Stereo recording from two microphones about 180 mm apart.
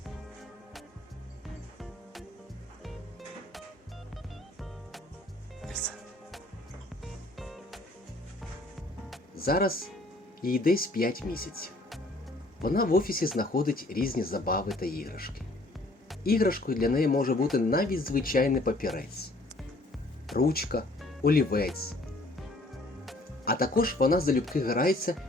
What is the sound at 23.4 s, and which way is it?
Speech, 55° left (ahead or behind).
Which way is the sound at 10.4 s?
55° left (ahead or behind).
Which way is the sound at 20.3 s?
60° left (ahead or behind).